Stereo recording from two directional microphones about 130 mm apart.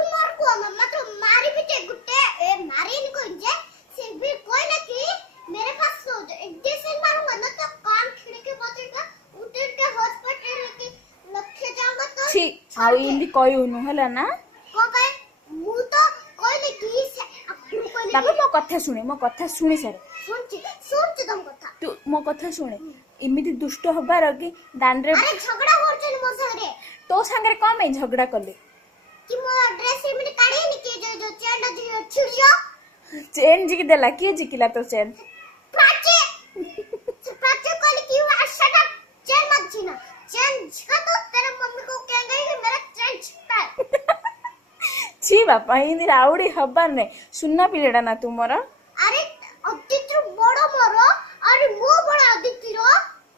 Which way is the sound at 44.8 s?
25° left (ahead or behind).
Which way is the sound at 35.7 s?
30° left (ahead or behind).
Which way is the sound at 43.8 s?
15° left (ahead or behind).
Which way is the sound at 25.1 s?
30° left (ahead or behind).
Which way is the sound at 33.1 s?
25° left (ahead or behind).